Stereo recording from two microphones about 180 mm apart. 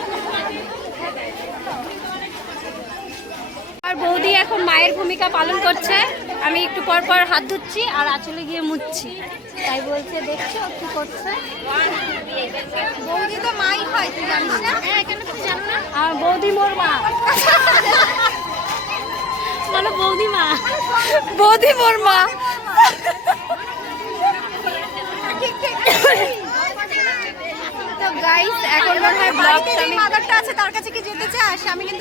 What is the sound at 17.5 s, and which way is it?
Chatter, 20° left (ahead or behind).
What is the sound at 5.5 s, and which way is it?
Speech, 5° left (ahead or behind).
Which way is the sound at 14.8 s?
20° right (ahead or behind).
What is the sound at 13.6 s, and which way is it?
Speech, centre (ahead or behind).